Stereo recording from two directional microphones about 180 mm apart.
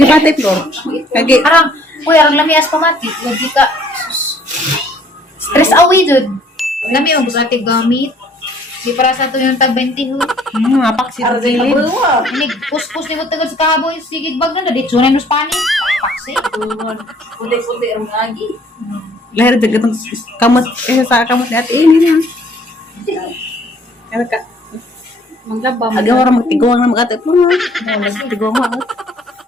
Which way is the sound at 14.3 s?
30° left (ahead or behind).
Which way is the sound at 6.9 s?
55° left (ahead or behind).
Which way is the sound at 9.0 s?
45° left (ahead or behind).